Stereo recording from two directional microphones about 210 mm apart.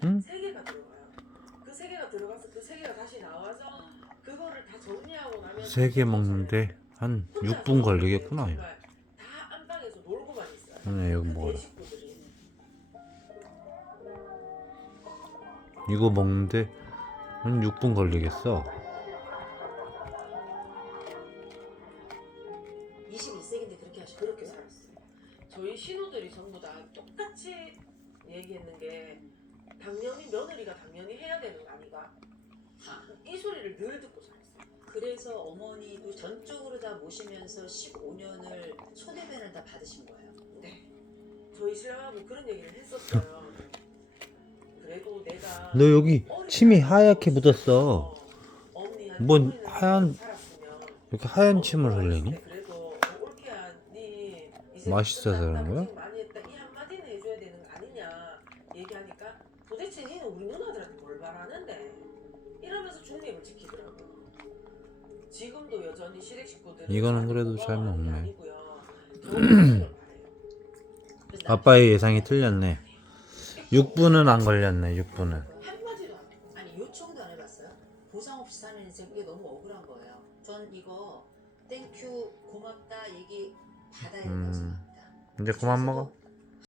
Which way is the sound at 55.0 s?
15° right (ahead or behind).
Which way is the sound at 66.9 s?
15° right (ahead or behind).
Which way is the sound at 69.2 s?
20° right (ahead or behind).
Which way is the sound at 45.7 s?
Centre (ahead or behind).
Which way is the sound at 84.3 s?
15° right (ahead or behind).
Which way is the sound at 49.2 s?
10° right (ahead or behind).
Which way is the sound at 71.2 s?
15° right (ahead or behind).